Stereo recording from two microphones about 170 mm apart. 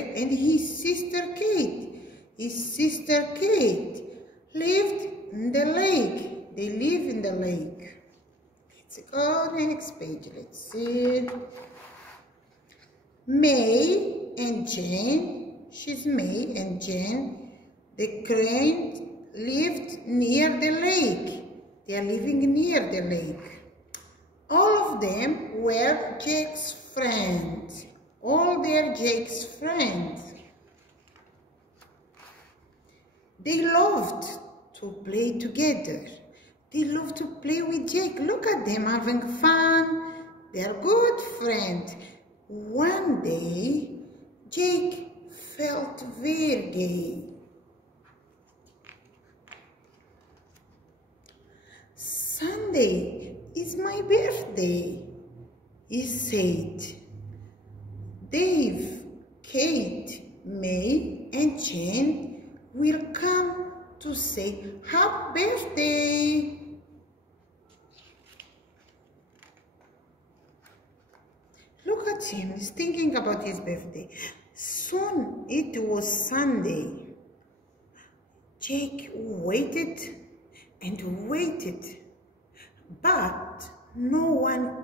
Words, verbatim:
and his sister Kate. His sister Kate lived in the lake. They live in the lake. Let's go next page. Let's see. May and Jane. She's May and Jane. The crane lived near the lake. They are living near the lake. All of them were Jake's friends. All their Jake's friends. They loved to play together. They love to play with Jake. Look at them having fun. They are good friends. One day, Jake felt very gay. Sunday is my birthday, he said. Dave, Kate, May, and Jane will come to say happy birthday. Look at him, he's thinking about his birthday. Soon it was Sunday. Jake waited and waited, but no one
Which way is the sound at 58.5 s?
90° left.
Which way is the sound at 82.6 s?
60° left (ahead or behind).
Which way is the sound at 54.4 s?
90° left.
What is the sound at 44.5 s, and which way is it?
Speech, 90° left.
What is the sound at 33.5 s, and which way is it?
Mantra, 90° left.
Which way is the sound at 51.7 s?
90° left.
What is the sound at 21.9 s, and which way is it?
Mantra, 90° left.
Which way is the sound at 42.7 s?
90° left.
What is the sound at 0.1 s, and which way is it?
A man's voice, 90° left.